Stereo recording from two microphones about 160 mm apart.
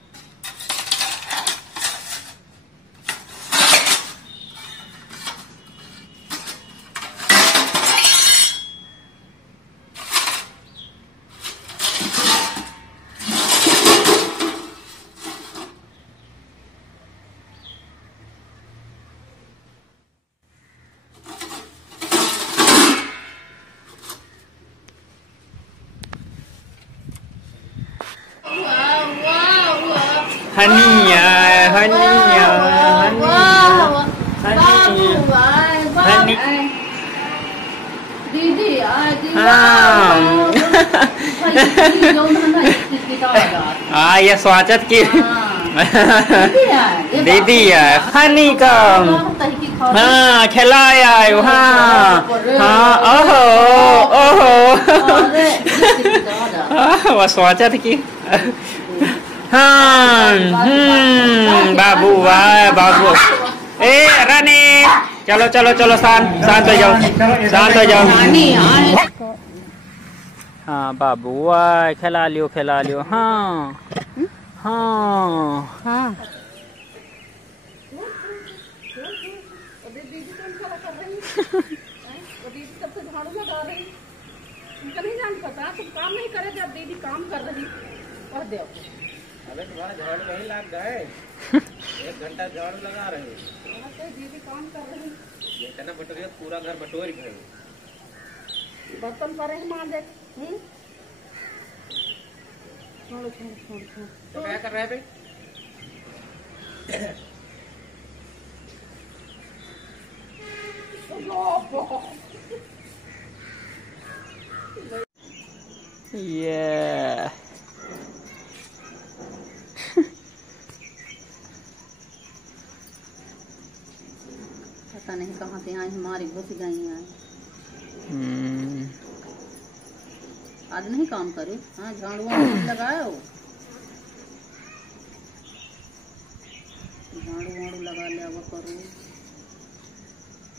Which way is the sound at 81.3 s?
5° left (ahead or behind).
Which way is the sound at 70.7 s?
10° left (ahead or behind).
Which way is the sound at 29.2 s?
60° right (ahead or behind).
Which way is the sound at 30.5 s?
5° left (ahead or behind).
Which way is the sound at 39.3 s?
5° left (ahead or behind).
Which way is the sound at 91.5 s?
10° left (ahead or behind).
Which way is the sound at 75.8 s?
30° left (ahead or behind).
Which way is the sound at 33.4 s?
Centre (ahead or behind).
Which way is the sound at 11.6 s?
Centre (ahead or behind).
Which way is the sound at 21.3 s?
Centre (ahead or behind).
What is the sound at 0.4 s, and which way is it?
Coin, centre (ahead or behind).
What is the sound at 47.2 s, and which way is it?
A man's voice, 5° right (ahead or behind).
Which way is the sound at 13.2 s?
Centre (ahead or behind).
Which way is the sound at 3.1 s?
Centre (ahead or behind).